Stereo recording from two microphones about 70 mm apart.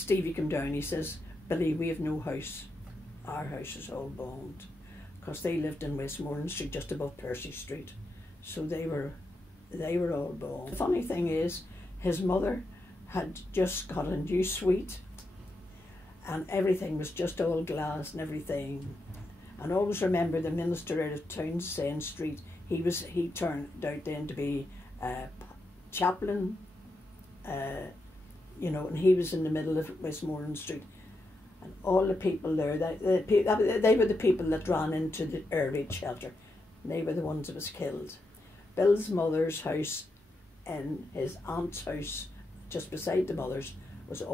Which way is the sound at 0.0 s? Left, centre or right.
Left.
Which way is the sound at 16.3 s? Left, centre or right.
Left.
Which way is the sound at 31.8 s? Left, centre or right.
Left.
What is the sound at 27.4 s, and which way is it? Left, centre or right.
Speech, left.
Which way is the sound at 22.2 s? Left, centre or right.
Left.